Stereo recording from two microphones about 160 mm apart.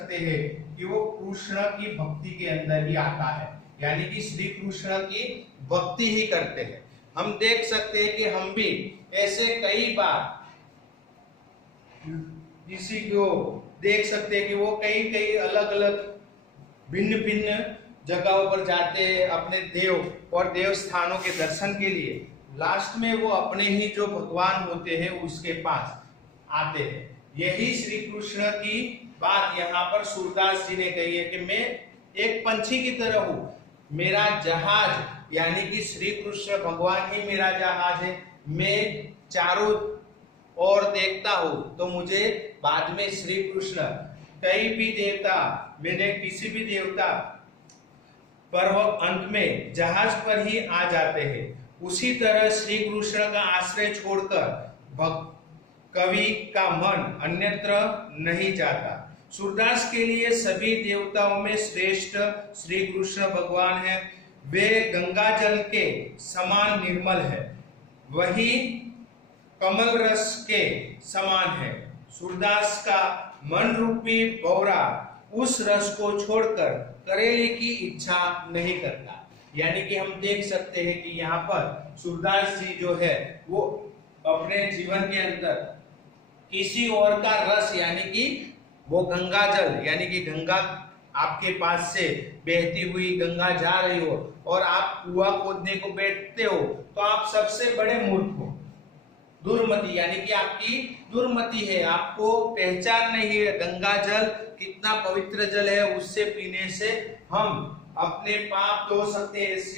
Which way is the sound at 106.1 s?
5° right (ahead or behind).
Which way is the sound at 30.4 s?
40° right (ahead or behind).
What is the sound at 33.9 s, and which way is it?
A man's voice, 35° right (ahead or behind).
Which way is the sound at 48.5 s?
55° right (ahead or behind).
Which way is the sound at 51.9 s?
50° right (ahead or behind).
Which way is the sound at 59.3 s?
55° right (ahead or behind).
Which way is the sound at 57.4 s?
55° right (ahead or behind).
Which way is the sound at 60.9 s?
55° right (ahead or behind).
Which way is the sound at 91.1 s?
20° right (ahead or behind).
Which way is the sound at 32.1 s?
50° right (ahead or behind).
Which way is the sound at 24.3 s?
Centre (ahead or behind).